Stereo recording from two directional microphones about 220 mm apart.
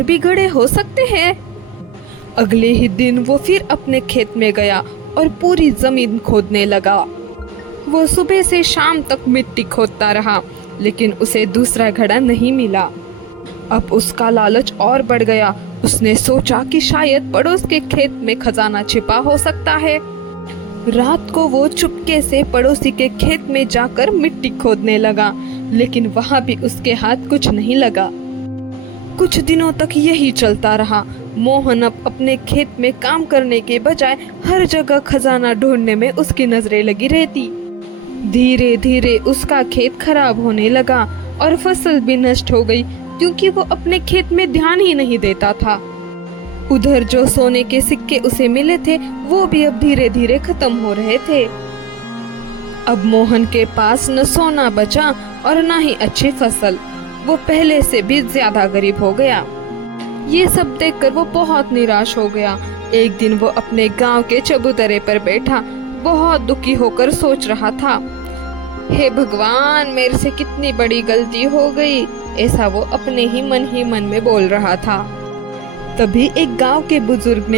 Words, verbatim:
बिगड़े हो सकते हैं। अगले ही दिन वो फिर अपने खेत में गया और पूरी जमीन खोदने लगा। वो सुबह से शाम तक मिट्टी खोदता रहा, लेकिन उसे दूसरा घड़ा नहीं मिला। अब उसका लालच और बढ़ गया। उसने सोचा कि शायद पड़ोस के खेत में खजाना छिपा हो सकता है। रात को वो चुपके से पड़ोसी के खेत में जाकर मिट्टी खोदने लगा, लेकिन वहाँ भी उसके हाथ कुछ नहीं लगा। कुछ दिनों तक यही चलता रहा। मोहन अब अपने खेत में काम करने के बजाय हर जगह खजाना ढूंढने में उसकी नजरें लगी रहती। धीरे धीरे उसका खेत खराब होने लगा और फसल भी नष्ट हो गई, क्योंकि वो अपने खेत में ध्यान ही नहीं देता था। उधर जो सोने के सिक्के उसे मिले थे वो भी अब धीरे धीरे खत्म हो रहे थे। अब मोहन के पास न सोना बचा और न ही अच्छी फसल। वो पहले से भी ज्यादा गरीब हो गया। ये सब देखकर वो बहुत निराश हो गया। एक दिन वो अपने गांव के चबूतरे पर बैठा, बहुत दुखी होकर सोच रहा था, हे भगवान, मेरे से कितनी बड़ी गलती हो गई। ऐसा वो अपने ही मन ही मन में बोल रहा था। तभी एक गांव के बुजुर्ग ने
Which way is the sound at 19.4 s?
40° right (ahead or behind).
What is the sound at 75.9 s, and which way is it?
Speech, 40° right (ahead or behind).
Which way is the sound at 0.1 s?
45° right (ahead or behind).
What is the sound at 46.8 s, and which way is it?
A woman's voice, 45° right (ahead or behind).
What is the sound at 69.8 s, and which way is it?
Speech, 35° right (ahead or behind).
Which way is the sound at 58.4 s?
45° right (ahead or behind).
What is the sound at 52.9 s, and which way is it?
Speech, 45° right (ahead or behind).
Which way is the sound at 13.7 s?
45° right (ahead or behind).